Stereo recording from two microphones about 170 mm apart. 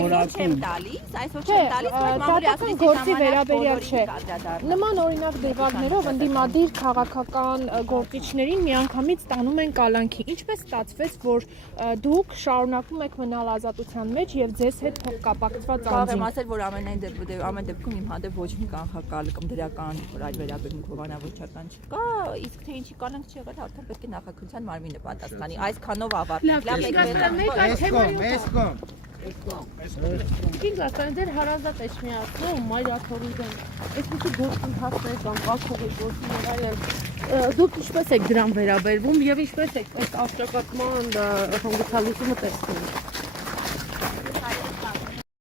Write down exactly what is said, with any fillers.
Տատական գործի վերաբերյալ չէ։ Նման օրինակ դեպքերով ընդդիմադիր քաղաքական գործիչներին միանգամից տանում են կալանքի։ Ինչպես ստացվեց, որ դուք շարունակում եք մնալ ազատության մեջ եւ ձեզ հետ փոխկապակցված անձին։ Կարող եմ ասել, որ ամենայն ամեն դեպքում իմ հանդեպ ոչ մի կանխակալ կամ դրական այդ վերաբերմունքով անավոճական չկա, իսկ թե ինչի կալանք չի եղել, արդեն պետք է նախաքննության մարմինը պատասխանի։ Այսքանով ավարտենք։ Ինչ ասեն դեր հարազատ էջմիածում մայրաթորի դեմ այսպիսի գործընթացներ կամ կարգողի գործիներայել դուք ինչպես եք դրան վերաբերվում եւ ինչպես եք այս արտակարգման հանգուցալուծումը տեսնում։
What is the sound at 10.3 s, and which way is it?
Speech, 55° right (ahead or behind).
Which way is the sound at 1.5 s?
35° right (ahead or behind).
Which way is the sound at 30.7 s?
50° left (ahead or behind).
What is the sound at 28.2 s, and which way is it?
Speech, 85° left.